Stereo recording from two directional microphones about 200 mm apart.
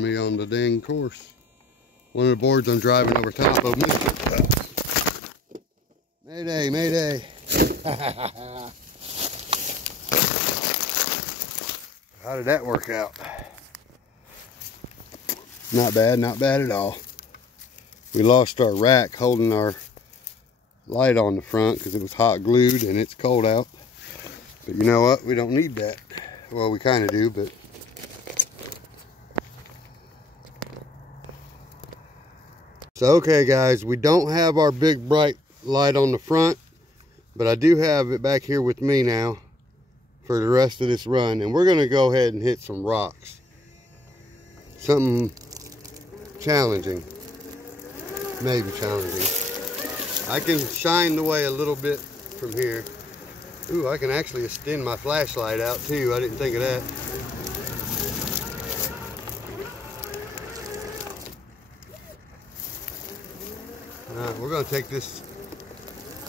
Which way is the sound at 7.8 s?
30° right (ahead or behind).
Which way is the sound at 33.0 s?
15° right (ahead or behind).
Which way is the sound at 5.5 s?
40° right (ahead or behind).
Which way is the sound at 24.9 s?
15° left (ahead or behind).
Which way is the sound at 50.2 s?
5° right (ahead or behind).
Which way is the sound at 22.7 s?
35° left (ahead or behind).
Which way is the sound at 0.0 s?
60° left (ahead or behind).